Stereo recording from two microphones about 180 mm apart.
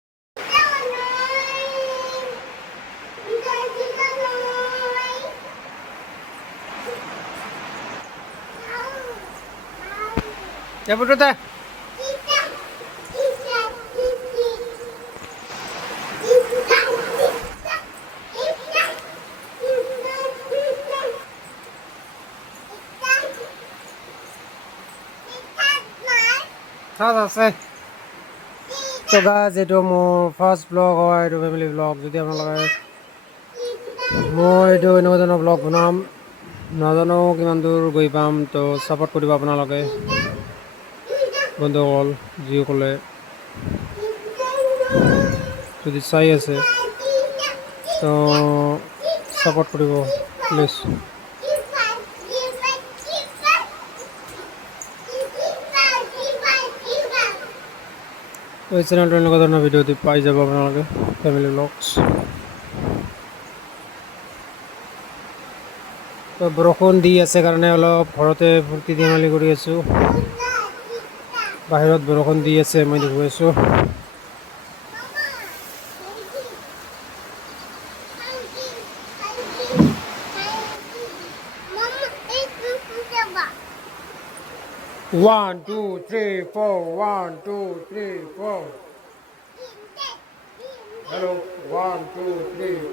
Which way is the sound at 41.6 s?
30° left (ahead or behind).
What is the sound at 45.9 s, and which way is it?
Speech, 30° left (ahead or behind).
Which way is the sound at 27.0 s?
10° right (ahead or behind).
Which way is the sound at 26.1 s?
20° right (ahead or behind).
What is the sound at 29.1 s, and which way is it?
Speech, 25° left (ahead or behind).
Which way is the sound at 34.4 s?
25° left (ahead or behind).